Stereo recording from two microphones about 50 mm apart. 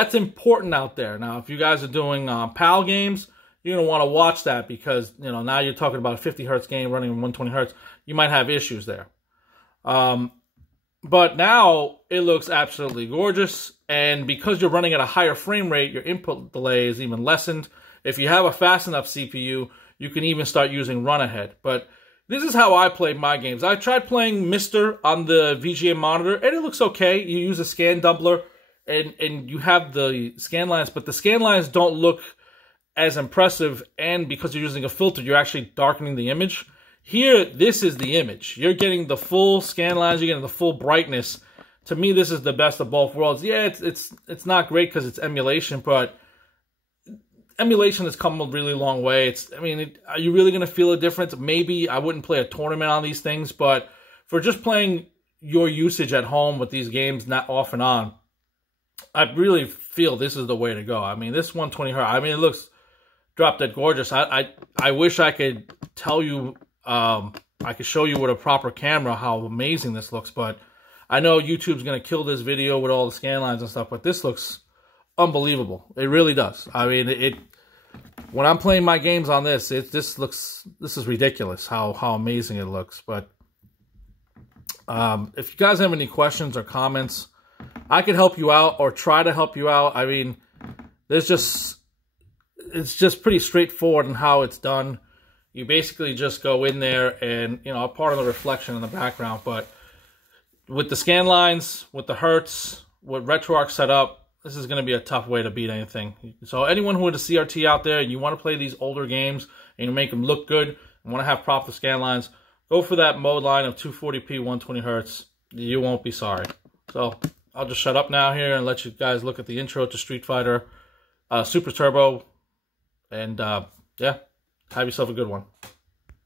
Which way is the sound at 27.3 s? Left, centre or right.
Left.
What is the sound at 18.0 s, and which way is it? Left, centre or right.
Speech, left.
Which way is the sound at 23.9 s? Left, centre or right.
Left.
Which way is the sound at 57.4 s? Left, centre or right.
Left.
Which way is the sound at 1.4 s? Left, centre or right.
Centre.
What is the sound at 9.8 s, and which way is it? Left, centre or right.
Speech, left.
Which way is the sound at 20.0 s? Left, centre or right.
Left.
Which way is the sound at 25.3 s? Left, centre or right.
Left.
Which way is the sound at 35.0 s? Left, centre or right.
Left.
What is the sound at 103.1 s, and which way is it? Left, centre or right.
Speech, left.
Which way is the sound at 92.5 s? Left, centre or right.
Left.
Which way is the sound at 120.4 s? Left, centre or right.
Centre.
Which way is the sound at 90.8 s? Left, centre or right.
Left.